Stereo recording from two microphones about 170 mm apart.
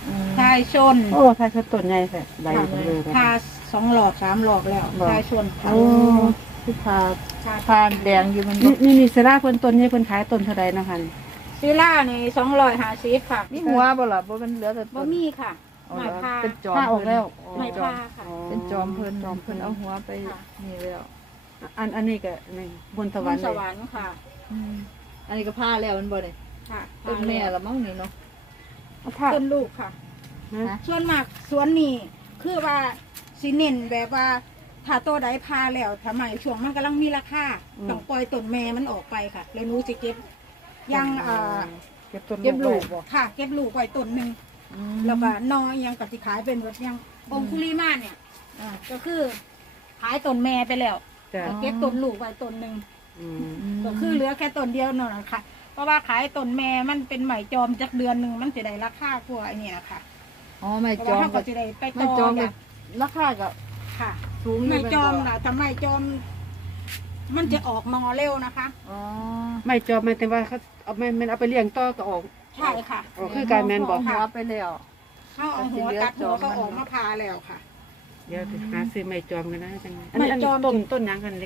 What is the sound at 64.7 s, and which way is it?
Speech, 70° left (ahead or behind).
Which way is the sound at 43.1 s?
70° left (ahead or behind).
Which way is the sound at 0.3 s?
55° left (ahead or behind).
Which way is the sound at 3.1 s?
60° left (ahead or behind).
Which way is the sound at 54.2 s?
35° left (ahead or behind).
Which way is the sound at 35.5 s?
60° left (ahead or behind).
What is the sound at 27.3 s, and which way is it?
Speech, 30° right (ahead or behind).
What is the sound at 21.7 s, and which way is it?
A woman's voice, 5° right (ahead or behind).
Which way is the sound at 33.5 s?
55° left (ahead or behind).